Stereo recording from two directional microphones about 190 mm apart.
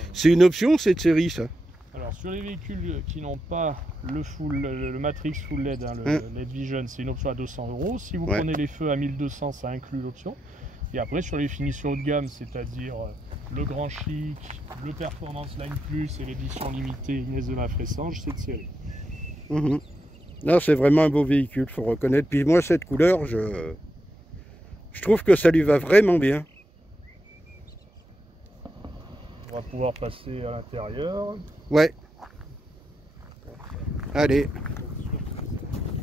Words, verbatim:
C'est une option cette série, ça? Alors sur les véhicules qui n'ont pas le full, le, le Matrix Full L E D, hein, le hein L E D Vision, c'est une option à deux cents euros. Si vous ouais. prenez les feux à mille deux cents, ça inclut l'option. Et après sur les finitions haut de gamme, c'est-à-dire le Grand Chic, le Performance Line Plus et l'édition limitée Inès de la Fressange, cette série. Mmh. Là c'est vraiment un beau véhicule, faut reconnaître. Puis moi cette couleur, je, je trouve que ça lui va vraiment bien. On va pouvoir passer à l'intérieur. Ouais. Allez.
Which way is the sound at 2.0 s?
45° right (ahead or behind).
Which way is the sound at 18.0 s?
45° right (ahead or behind).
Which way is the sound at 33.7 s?
5° right (ahead or behind).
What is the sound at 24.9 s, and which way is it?
Speech, 10° left (ahead or behind).